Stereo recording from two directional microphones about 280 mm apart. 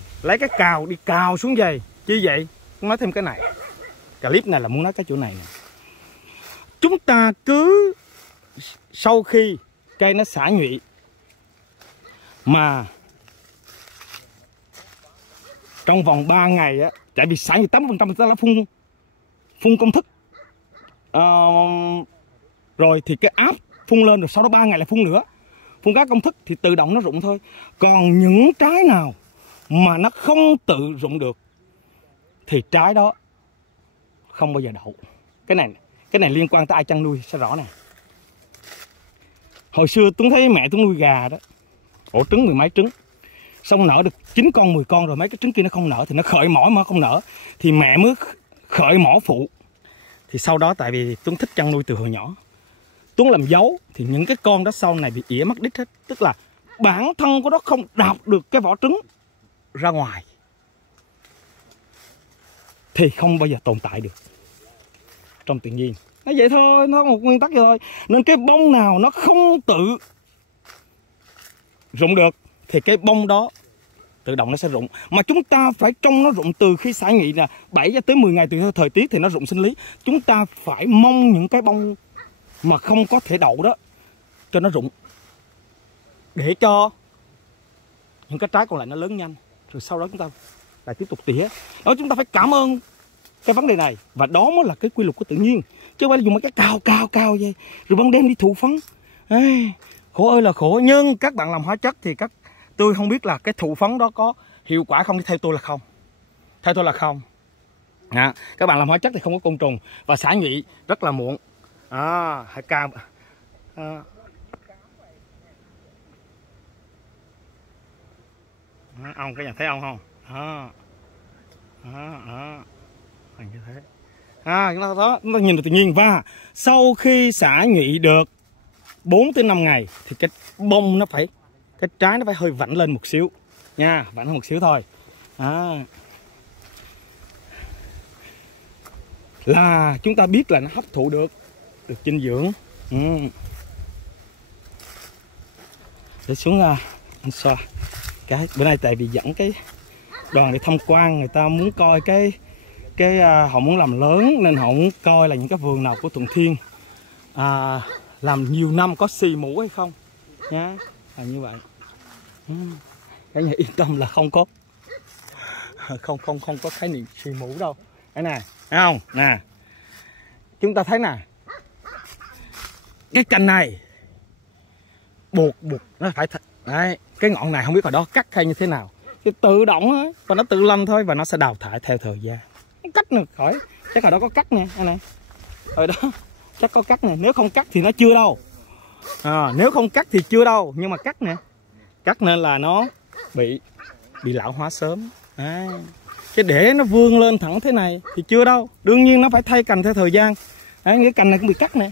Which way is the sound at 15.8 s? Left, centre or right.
Left.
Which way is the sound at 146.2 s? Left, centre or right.
Left.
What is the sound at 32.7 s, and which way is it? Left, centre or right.
Speech, left.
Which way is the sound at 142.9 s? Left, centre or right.
Left.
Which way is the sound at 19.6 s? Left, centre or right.
Left.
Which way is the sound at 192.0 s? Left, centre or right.
Centre.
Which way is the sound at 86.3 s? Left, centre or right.
Centre.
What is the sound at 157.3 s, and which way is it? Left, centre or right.
A man's voice, centre.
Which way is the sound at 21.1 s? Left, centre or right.
Left.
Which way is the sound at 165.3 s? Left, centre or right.
Centre.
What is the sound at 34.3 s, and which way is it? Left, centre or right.
Speech, left.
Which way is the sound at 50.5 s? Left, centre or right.
Centre.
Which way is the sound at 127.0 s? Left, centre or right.
Left.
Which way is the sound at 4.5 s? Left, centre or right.
Left.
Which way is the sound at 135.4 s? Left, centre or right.
Left.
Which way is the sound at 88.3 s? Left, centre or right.
Centre.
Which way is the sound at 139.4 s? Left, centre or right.
Left.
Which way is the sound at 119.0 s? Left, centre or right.
Centre.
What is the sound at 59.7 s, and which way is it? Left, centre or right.
Speech, centre.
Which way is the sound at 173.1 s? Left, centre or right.
Centre.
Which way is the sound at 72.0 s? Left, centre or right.
Left.